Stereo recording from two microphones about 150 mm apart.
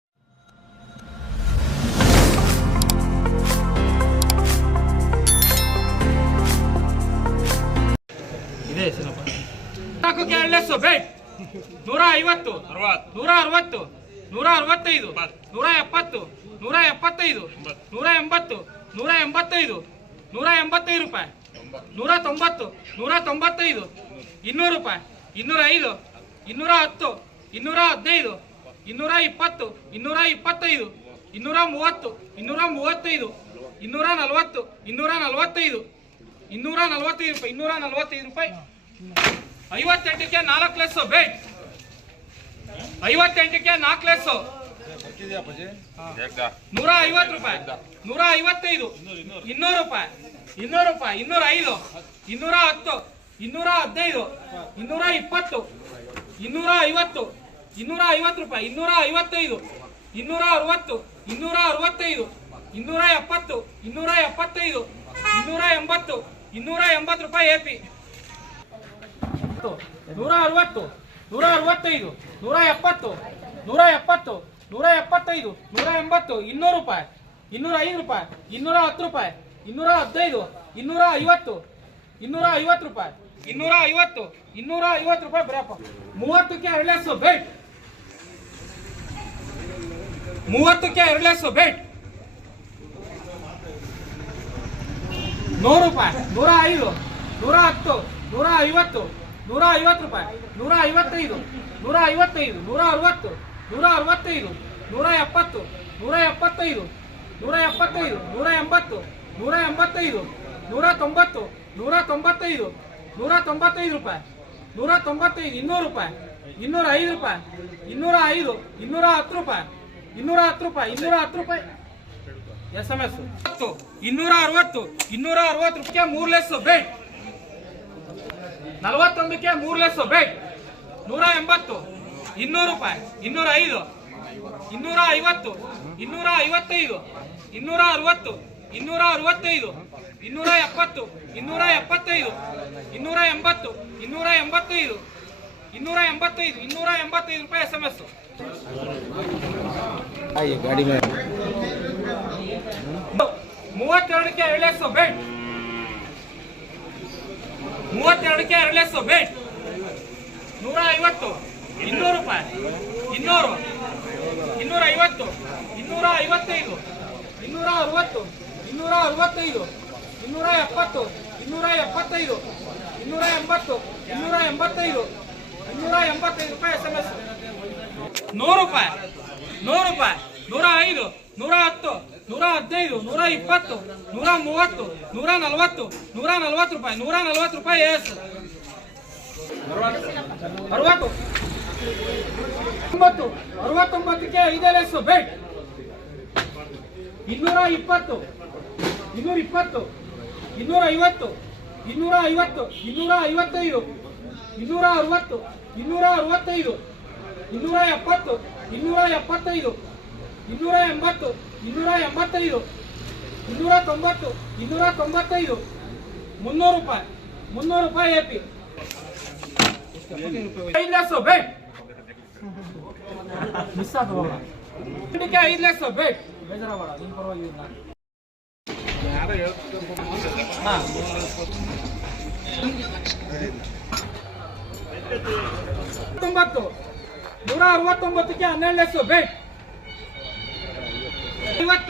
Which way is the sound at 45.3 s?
20° left (ahead or behind).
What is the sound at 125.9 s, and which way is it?
A man's voice, 20° left (ahead or behind).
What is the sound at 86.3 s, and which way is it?
A man's voice, 35° left (ahead or behind).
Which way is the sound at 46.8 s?
10° left (ahead or behind).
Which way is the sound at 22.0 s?
15° left (ahead or behind).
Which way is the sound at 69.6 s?
25° left (ahead or behind).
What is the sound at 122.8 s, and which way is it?
A man's voice, 30° left (ahead or behind).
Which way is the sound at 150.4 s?
65° left (ahead or behind).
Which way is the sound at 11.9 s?
10° left (ahead or behind).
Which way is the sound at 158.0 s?
Centre (ahead or behind).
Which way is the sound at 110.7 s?
25° left (ahead or behind).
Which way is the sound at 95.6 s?
15° left (ahead or behind).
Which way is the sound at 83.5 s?
15° left (ahead or behind).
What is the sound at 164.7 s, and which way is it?
Speech, 10° left (ahead or behind).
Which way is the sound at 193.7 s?
25° left (ahead or behind).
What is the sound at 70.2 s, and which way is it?
A man's voice, 35° left (ahead or behind).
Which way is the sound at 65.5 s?
5° left (ahead or behind).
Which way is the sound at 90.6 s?
20° left (ahead or behind).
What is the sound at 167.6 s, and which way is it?
A man's voice, 20° left (ahead or behind).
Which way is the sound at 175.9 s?
20° left (ahead or behind).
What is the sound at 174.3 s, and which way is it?
A man's voice, 20° left (ahead or behind).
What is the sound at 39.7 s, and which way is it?
A man's voice, 10° left (ahead or behind).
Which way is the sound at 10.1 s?
10° left (ahead or behind).